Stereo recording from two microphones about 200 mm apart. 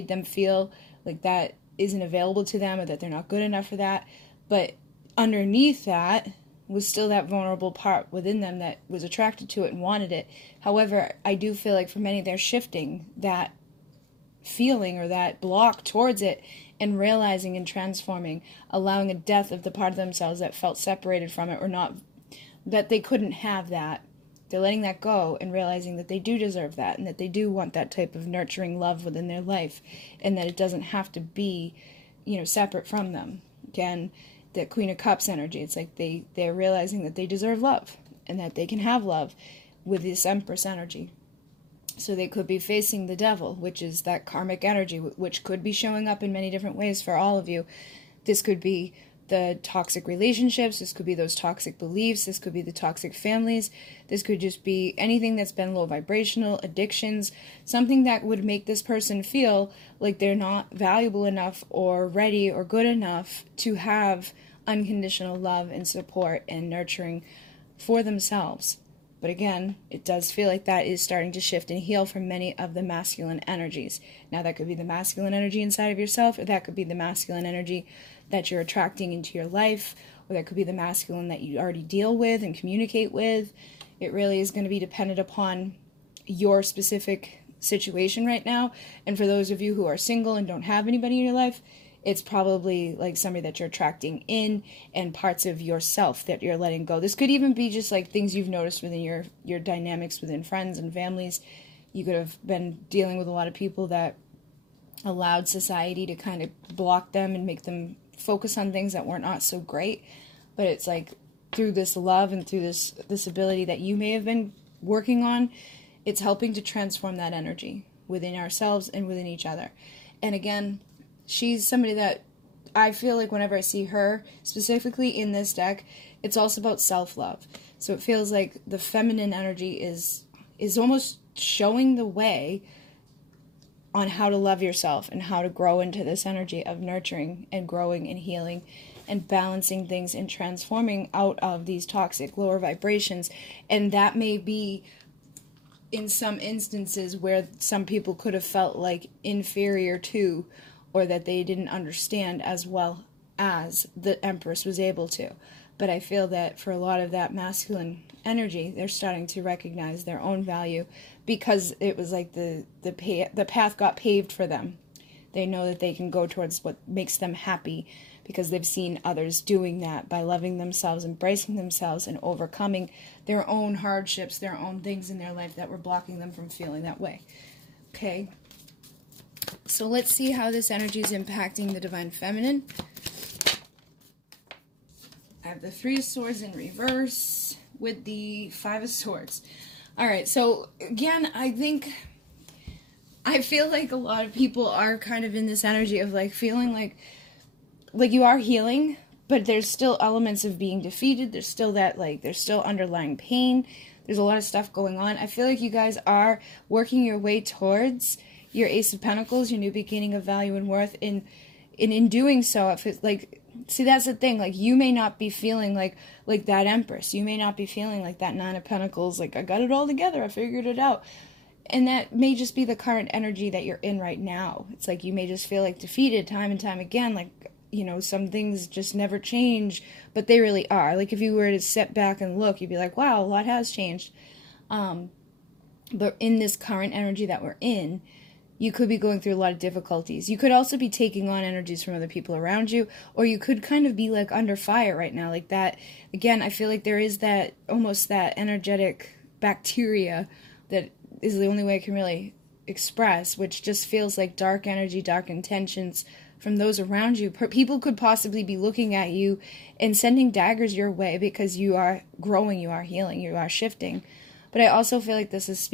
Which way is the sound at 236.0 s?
45° left (ahead or behind).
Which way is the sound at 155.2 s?
55° left (ahead or behind).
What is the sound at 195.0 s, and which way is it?
Speech, 75° left (ahead or behind).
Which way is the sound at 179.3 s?
45° left (ahead or behind).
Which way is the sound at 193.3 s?
50° left (ahead or behind).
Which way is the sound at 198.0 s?
40° left (ahead or behind).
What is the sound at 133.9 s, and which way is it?
Speech, 45° left (ahead or behind).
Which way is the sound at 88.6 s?
45° left (ahead or behind).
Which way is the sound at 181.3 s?
75° left (ahead or behind).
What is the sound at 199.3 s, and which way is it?
A woman's voice, 35° left (ahead or behind).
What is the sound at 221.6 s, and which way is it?
A woman's voice, 35° left (ahead or behind).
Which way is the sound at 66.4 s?
45° left (ahead or behind).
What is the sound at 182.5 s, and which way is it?
Shuffling cards, 45° left (ahead or behind).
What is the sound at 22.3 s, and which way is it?
Speech, 40° left (ahead or behind).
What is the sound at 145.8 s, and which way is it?
Speech, 50° left (ahead or behind).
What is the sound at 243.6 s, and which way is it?
Speech, 45° left (ahead or behind).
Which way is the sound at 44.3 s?
45° left (ahead or behind).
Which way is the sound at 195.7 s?
50° left (ahead or behind).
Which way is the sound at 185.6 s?
50° left (ahead or behind).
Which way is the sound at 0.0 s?
45° left (ahead or behind).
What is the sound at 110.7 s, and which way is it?
Speech, 45° left (ahead or behind).